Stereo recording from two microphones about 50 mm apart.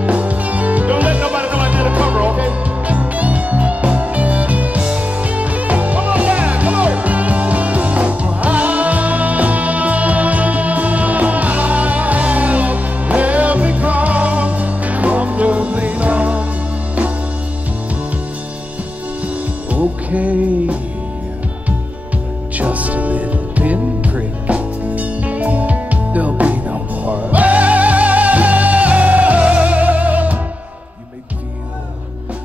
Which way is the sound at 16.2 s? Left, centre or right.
Right.